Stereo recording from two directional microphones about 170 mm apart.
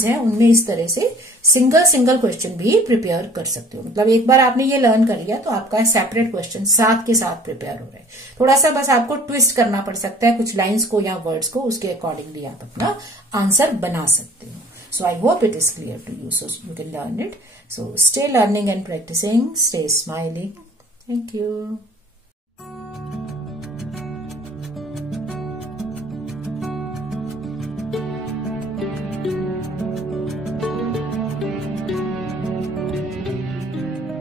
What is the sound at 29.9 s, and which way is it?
Music, centre (ahead or behind).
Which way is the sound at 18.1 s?
15° right (ahead or behind).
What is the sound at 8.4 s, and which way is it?
Speech, 20° right (ahead or behind).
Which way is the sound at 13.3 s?
15° right (ahead or behind).